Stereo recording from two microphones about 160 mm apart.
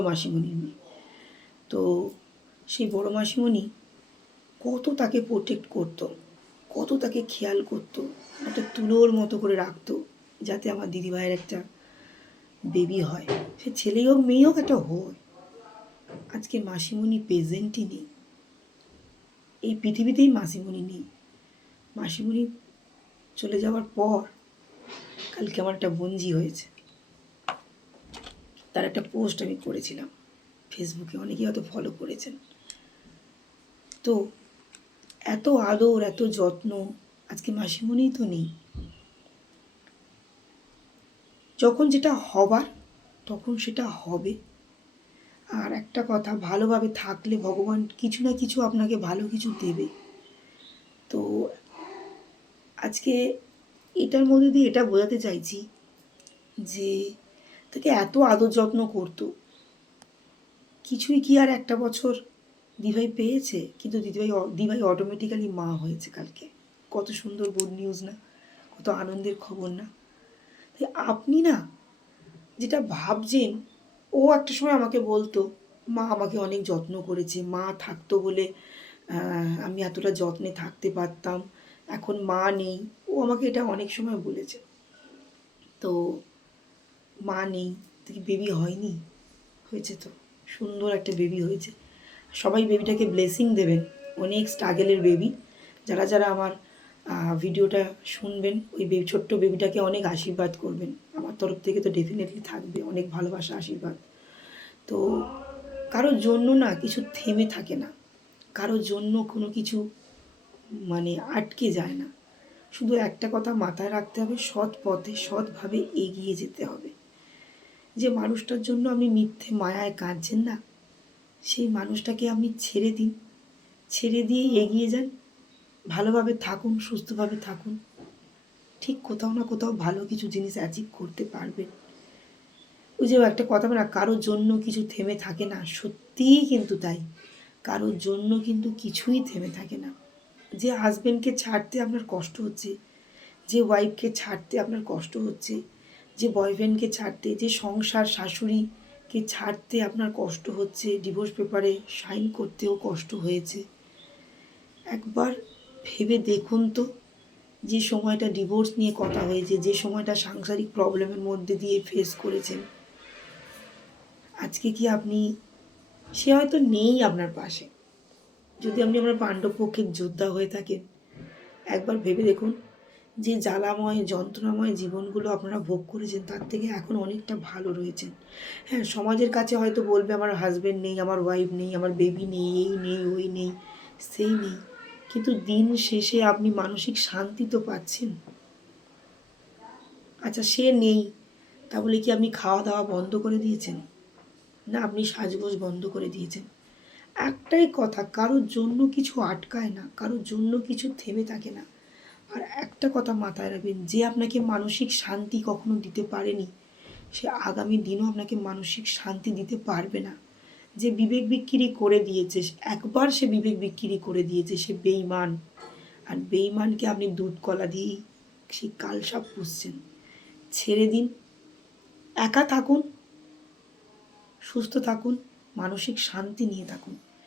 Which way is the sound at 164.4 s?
45° left (ahead or behind).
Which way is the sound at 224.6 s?
50° left (ahead or behind).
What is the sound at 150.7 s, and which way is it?
A woman's voice, 45° left (ahead or behind).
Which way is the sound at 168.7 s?
10° right (ahead or behind).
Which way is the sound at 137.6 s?
45° left (ahead or behind).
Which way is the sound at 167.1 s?
15° right (ahead or behind).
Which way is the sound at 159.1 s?
45° left (ahead or behind).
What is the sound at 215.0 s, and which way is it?
Speech, 15° right (ahead or behind).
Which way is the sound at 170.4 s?
45° left (ahead or behind).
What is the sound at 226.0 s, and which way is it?
A woman's voice, 45° left (ahead or behind).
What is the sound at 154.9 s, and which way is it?
A woman's voice, 45° left (ahead or behind).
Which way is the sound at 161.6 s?
45° left (ahead or behind).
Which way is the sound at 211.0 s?
45° left (ahead or behind).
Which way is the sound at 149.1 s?
10° right (ahead or behind).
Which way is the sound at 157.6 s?
45° left (ahead or behind).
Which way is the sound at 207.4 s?
45° left (ahead or behind).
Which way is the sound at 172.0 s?
50° left (ahead or behind).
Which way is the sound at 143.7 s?
45° left (ahead or behind).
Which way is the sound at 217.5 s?
45° left (ahead or behind).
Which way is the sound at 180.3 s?
45° left (ahead or behind).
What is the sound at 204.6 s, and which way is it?
A woman's voice, 45° left (ahead or behind).